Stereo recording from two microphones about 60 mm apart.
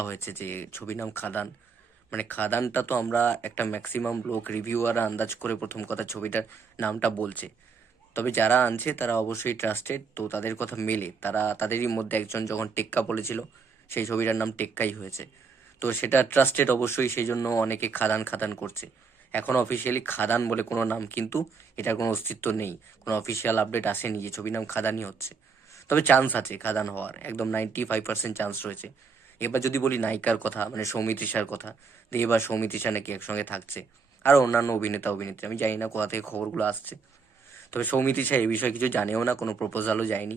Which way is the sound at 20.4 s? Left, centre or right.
Left.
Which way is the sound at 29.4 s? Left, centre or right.
Left.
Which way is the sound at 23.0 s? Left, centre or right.
Left.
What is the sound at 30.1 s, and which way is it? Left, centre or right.
Speech, left.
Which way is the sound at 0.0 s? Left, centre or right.
Left.